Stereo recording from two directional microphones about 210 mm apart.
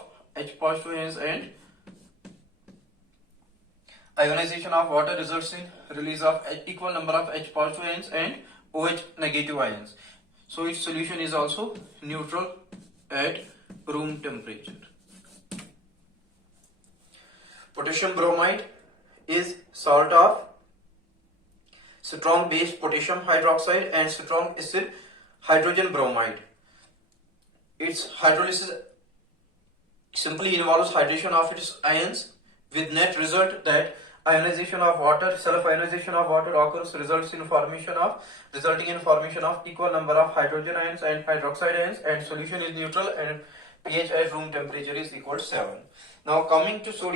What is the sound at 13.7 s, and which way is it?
A man's voice, 10° right (ahead or behind).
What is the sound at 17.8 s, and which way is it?
A man's voice, 25° right (ahead or behind).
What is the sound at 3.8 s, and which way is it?
A man's voice, 15° right (ahead or behind).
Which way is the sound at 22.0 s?
25° right (ahead or behind).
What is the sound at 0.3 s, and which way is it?
A man's voice, 10° right (ahead or behind).